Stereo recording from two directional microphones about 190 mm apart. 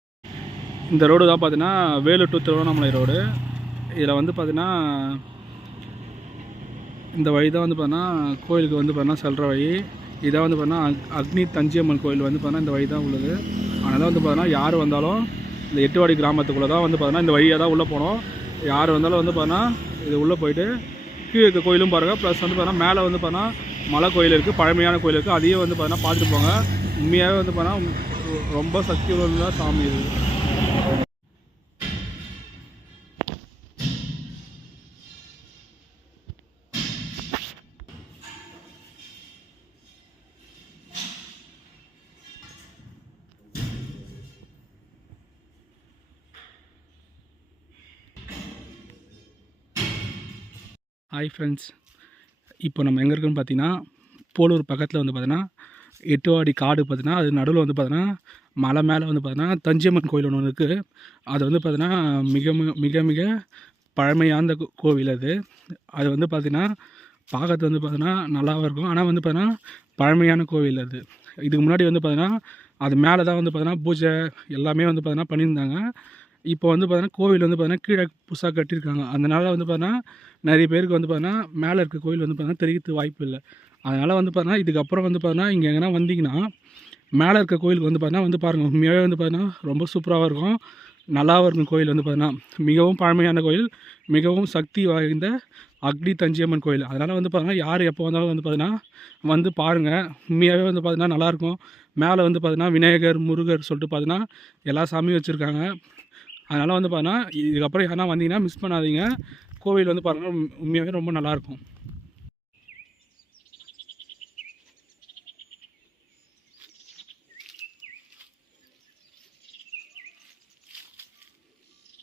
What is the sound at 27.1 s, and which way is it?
Speech, 5° left (ahead or behind).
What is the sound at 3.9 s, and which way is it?
Speech, centre (ahead or behind).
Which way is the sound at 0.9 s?
Centre (ahead or behind).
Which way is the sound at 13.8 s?
Centre (ahead or behind).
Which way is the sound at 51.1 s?
Centre (ahead or behind).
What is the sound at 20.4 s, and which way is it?
Speech, centre (ahead or behind).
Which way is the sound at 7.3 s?
5° left (ahead or behind).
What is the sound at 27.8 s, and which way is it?
Speech, 50° right (ahead or behind).